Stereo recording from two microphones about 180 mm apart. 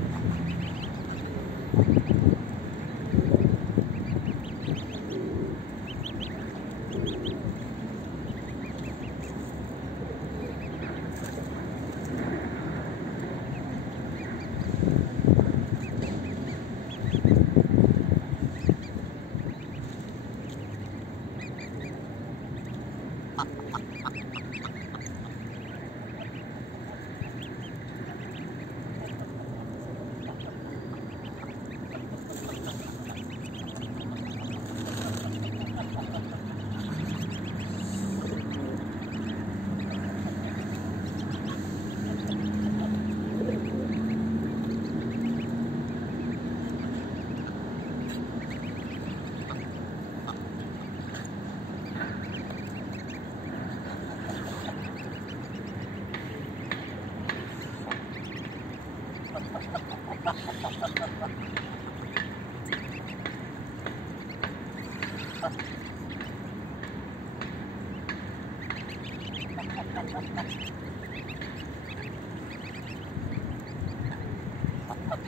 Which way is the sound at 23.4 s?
20° left (ahead or behind).